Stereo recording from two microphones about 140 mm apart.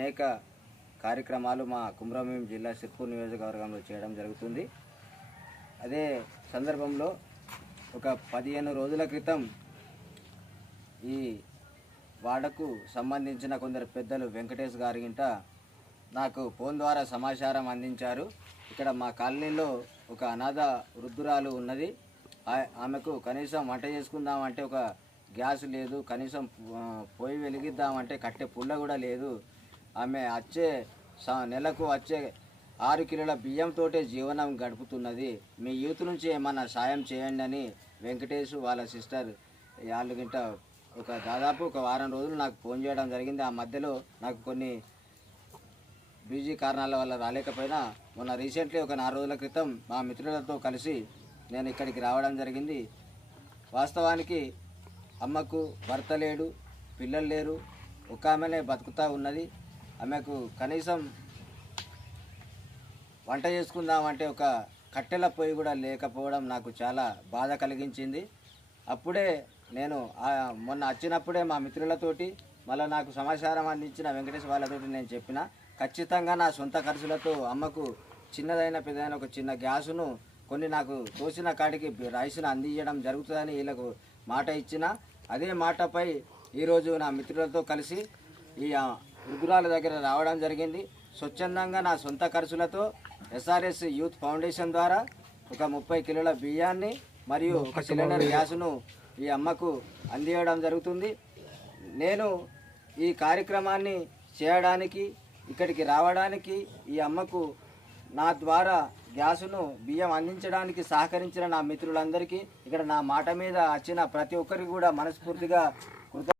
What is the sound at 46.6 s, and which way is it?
A man's voice, centre (ahead or behind).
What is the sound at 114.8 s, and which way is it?
A man's voice, 15° right (ahead or behind).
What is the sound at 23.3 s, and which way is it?
A man's voice, 5° right (ahead or behind).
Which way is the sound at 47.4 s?
10° left (ahead or behind).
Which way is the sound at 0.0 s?
10° right (ahead or behind).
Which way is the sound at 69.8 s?
5° left (ahead or behind).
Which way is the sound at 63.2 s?
5° left (ahead or behind).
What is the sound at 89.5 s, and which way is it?
Speech, centre (ahead or behind).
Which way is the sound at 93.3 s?
Centre (ahead or behind).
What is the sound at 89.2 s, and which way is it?
Speech, 25° right (ahead or behind).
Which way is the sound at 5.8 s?
10° right (ahead or behind).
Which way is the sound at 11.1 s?
5° right (ahead or behind).